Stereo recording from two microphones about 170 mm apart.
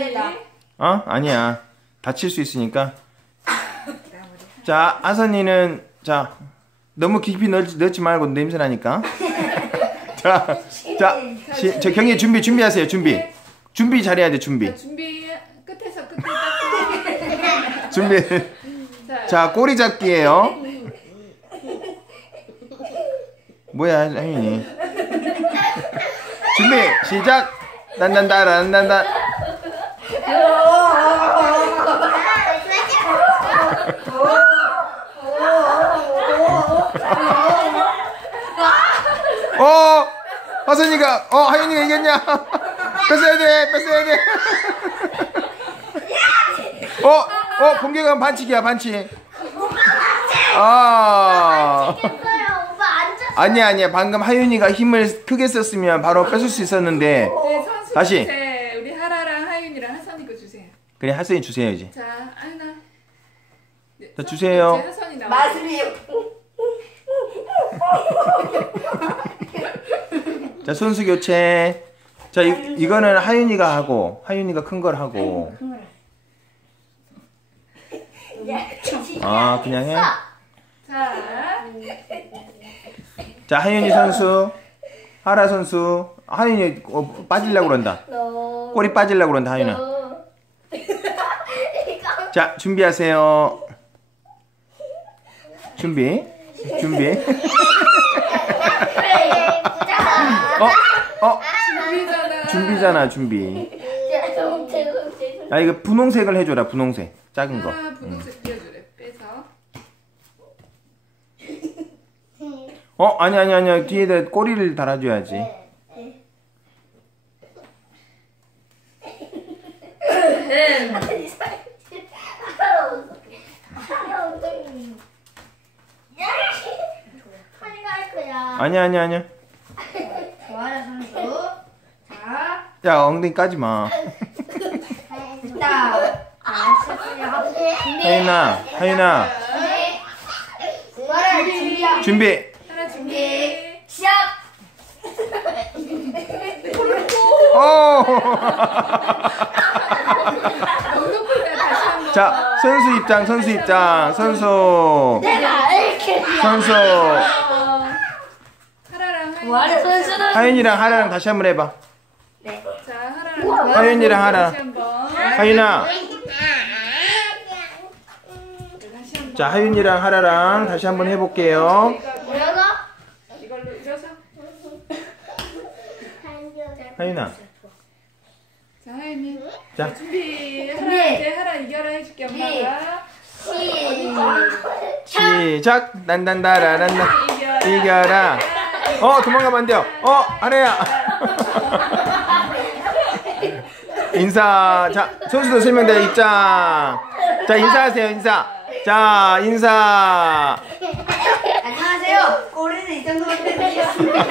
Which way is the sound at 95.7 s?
5° right (ahead or behind).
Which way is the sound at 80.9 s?
75° left (ahead or behind).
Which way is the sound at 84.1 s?
20° left (ahead or behind).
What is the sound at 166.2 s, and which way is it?
Music, 75° left (ahead or behind).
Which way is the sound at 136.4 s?
25° left (ahead or behind).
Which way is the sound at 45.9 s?
Centre (ahead or behind).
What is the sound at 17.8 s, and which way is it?
Speech, centre (ahead or behind).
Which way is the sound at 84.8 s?
5° left (ahead or behind).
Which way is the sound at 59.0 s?
75° left (ahead or behind).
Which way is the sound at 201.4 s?
5° right (ahead or behind).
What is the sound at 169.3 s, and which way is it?
Speech, 10° left (ahead or behind).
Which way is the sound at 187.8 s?
5° right (ahead or behind).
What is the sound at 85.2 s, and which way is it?
Speech, 15° left (ahead or behind).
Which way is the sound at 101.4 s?
Centre (ahead or behind).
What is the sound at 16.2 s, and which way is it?
Laughter, centre (ahead or behind).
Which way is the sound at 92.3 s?
Centre (ahead or behind).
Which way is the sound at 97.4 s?
Centre (ahead or behind).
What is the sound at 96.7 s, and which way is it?
Speech, 15° right (ahead or behind).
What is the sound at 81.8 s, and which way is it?
A man's voice, 5° left (ahead or behind).